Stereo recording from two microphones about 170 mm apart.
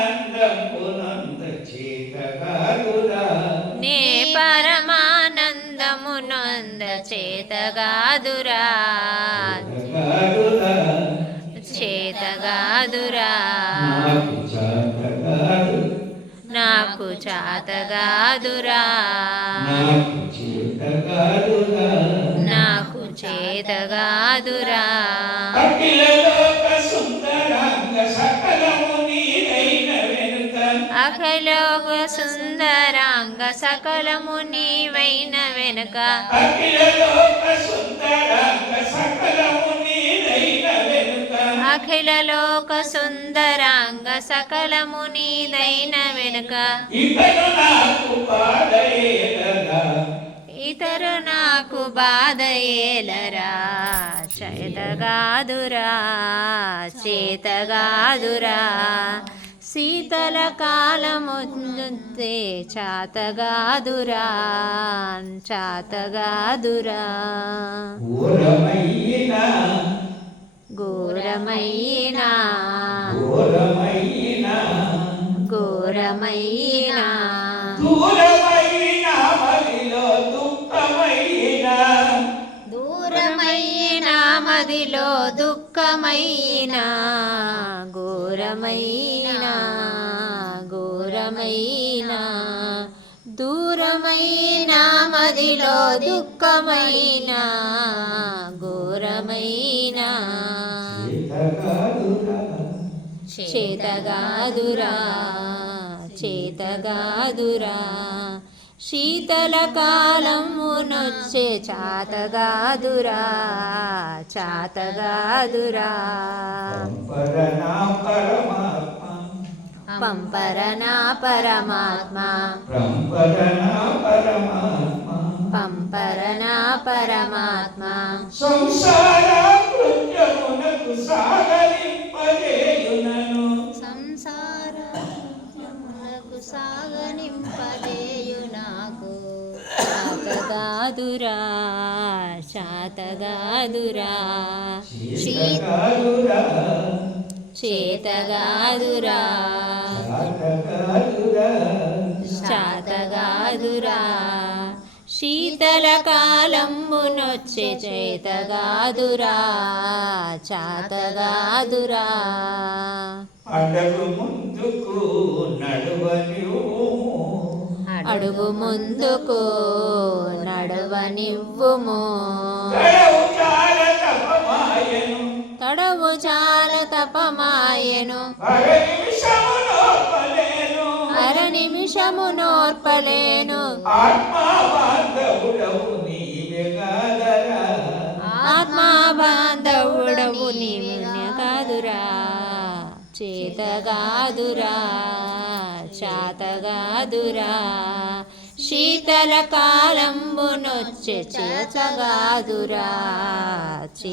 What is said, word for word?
నే పరమానందమునంద చేతగాదురా చేతగాదురా నాకు చాతగాదురా నాకు చేతగాదురా అఖిలోక సుందరాంగ సకలము నీవైన వెనుక అఖిల లోక సుందరాంగ సకలము నీదైన వెనుక ఇతరు నాకు బాధ ఏలరా చేతగాదురా చేతగాదురా శీతల కాలముందే చాతగాదురా చాతగాదురా ఘోరమైనా ఘోరమైనా ఘోరమైనా దూరమైనా మదిలో దుఃఖమైనా దూరమైనా మదిలో దుఃఖమైనా ఘోరమైనా ఘోరమైనా దూరమైనా మదిలో దుఃఖమైనా ఘోరమైనా చేతగాదురా చేతగాదురా శీతల కాలమునొచ్చే చాతగాదురా చాతగాదురా పంపరనా పరమాత్మ పంపరనా పరమాత్మ సంసార కృత్యమునకు సాగనింపజేయునను సంసార కృత్యమునకు సాగనింపజేయు నాకు చాతగాదురా చాతగాదురా చేతగాదురా చాతగాదురా శీతల కాలంబునొచ్చే చేతగాదురా చాతగాదురా అడుగు ముందుకు నడువనివ్వు అడుగు ముందుకు నడవనివ్వుము తడవు చాల తపమాయను అర నిమిషము నోర్పలేను ఆత్మా బాంధవుడవు నీవే కాదురా చేతగాదురా చాతగాదురా శీతల కాలంబునొచ్చే చేతగాదురా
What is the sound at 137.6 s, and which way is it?
Music, 70° left (ahead or behind).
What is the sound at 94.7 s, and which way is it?
Child singing, 20° right (ahead or behind).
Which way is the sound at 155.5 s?
35° right (ahead or behind).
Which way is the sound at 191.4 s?
35° right (ahead or behind).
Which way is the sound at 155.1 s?
35° right (ahead or behind).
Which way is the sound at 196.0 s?
35° right (ahead or behind).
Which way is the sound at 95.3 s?
20° right (ahead or behind).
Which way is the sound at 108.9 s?
25° right (ahead or behind).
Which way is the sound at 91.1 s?
25° right (ahead or behind).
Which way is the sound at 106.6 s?
25° right (ahead or behind).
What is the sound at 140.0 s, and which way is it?
Music, 25° right (ahead or behind).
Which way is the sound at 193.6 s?
30° right (ahead or behind).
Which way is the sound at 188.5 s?
25° right (ahead or behind).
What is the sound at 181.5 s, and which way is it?
Child singing, 25° right (ahead or behind).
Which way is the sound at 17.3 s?
Centre (ahead or behind).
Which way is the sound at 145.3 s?
60° left (ahead or behind).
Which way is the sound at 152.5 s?
40° right (ahead or behind).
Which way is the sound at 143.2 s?
35° right (ahead or behind).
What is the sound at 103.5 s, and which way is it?
Music, 25° right (ahead or behind).